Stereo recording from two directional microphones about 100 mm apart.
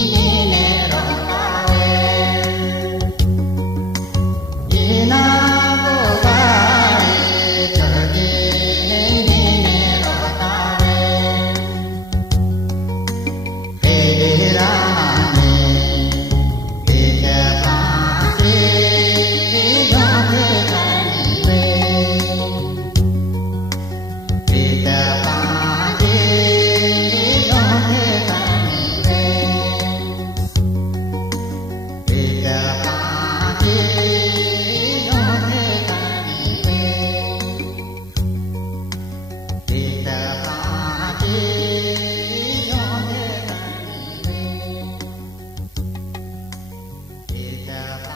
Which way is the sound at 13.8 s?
40° left (ahead or behind).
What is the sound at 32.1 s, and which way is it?
Music, 40° left (ahead or behind).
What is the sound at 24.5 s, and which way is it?
Music, 35° left (ahead or behind).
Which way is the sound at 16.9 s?
35° left (ahead or behind).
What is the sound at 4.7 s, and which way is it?
Music, 40° left (ahead or behind).